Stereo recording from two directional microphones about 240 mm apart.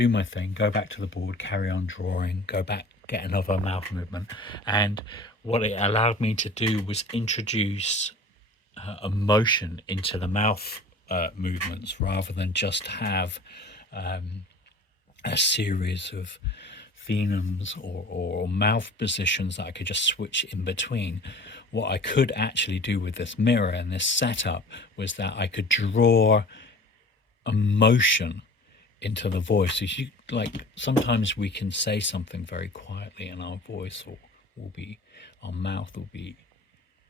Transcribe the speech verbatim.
do my thing, go back to the board, carry on drawing, go back, get another mouth movement. And what it allowed me to do was introduce uh, emotion into the mouth uh, movements, rather than just have um, a series of phenoms or, or mouth positions that I could just switch in between. What I could actually do with this mirror and this setup was that I could draw emotion into the voice. If you like, sometimes we can say something very quietly and our voice will, will be, our mouth will be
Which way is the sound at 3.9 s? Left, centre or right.
Centre.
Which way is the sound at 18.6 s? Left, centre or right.
Left.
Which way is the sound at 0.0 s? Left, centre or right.
Left.